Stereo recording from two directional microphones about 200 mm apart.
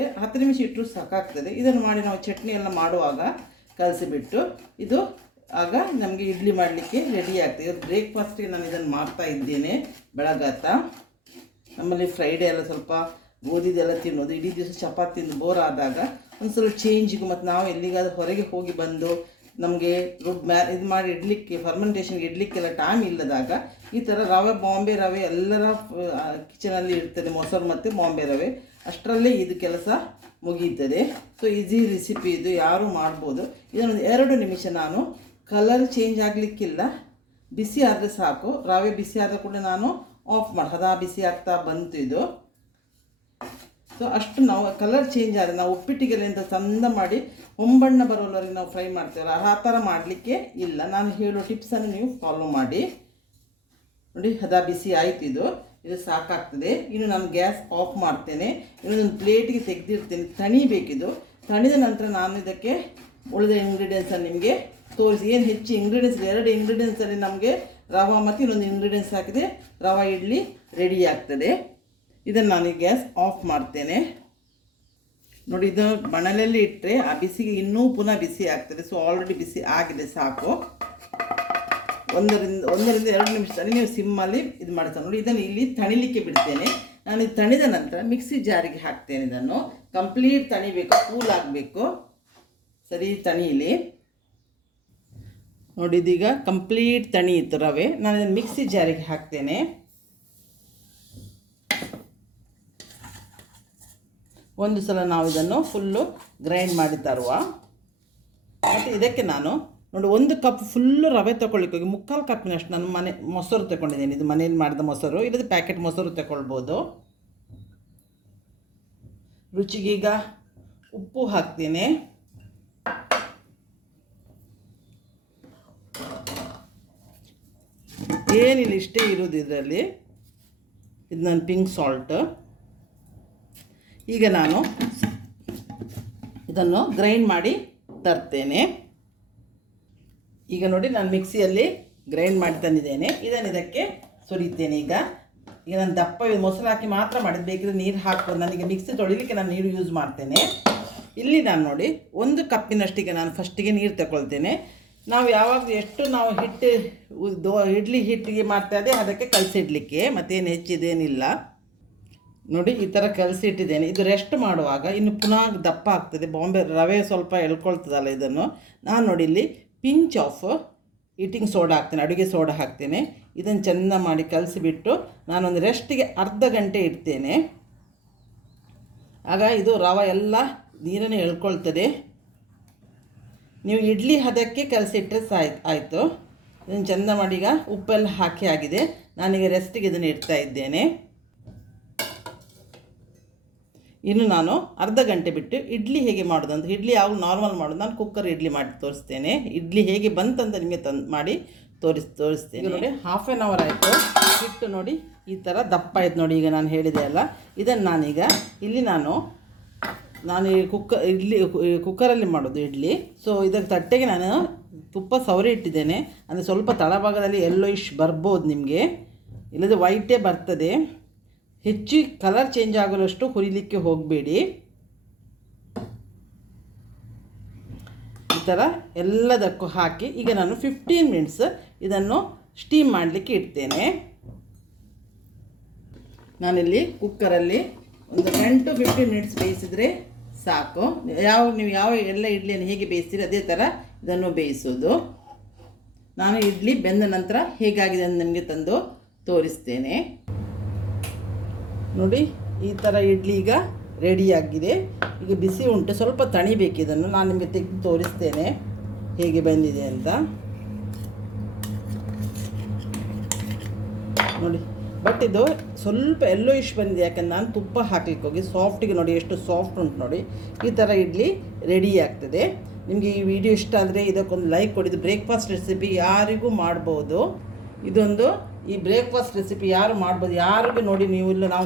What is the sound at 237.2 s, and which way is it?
Speech, 55° left (ahead or behind).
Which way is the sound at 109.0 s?
35° right (ahead or behind).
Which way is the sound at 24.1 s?
50° left (ahead or behind).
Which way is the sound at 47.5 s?
50° left (ahead or behind).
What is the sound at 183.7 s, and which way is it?
Speech, 40° right (ahead or behind).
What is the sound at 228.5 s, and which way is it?
A woman's voice, 30° right (ahead or behind).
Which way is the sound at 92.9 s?
50° left (ahead or behind).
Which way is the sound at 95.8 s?
35° right (ahead or behind).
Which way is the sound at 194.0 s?
40° right (ahead or behind).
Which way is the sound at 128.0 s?
40° right (ahead or behind).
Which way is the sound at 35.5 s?
50° left (ahead or behind).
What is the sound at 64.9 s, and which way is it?
A woman's voice, 50° left (ahead or behind).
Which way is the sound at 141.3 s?
40° right (ahead or behind).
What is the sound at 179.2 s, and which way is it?
Speech, 40° right (ahead or behind).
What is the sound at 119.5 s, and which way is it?
Speech, 30° right (ahead or behind).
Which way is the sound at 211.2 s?
40° right (ahead or behind).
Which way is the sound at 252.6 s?
35° right (ahead or behind).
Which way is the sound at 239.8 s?
50° left (ahead or behind).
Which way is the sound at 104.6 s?
25° right (ahead or behind).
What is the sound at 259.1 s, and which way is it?
Speech, 40° right (ahead or behind).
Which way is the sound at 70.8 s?
50° left (ahead or behind).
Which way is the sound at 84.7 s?
50° left (ahead or behind).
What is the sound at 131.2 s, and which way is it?
Speech, 40° right (ahead or behind).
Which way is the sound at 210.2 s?
35° right (ahead or behind).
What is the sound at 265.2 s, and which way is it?
Speech, 35° right (ahead or behind).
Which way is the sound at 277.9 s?
45° right (ahead or behind).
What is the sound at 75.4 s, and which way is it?
Speech, 55° left (ahead or behind).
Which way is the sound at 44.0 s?
45° left (ahead or behind).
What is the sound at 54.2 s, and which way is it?
A woman's voice, 50° left (ahead or behind).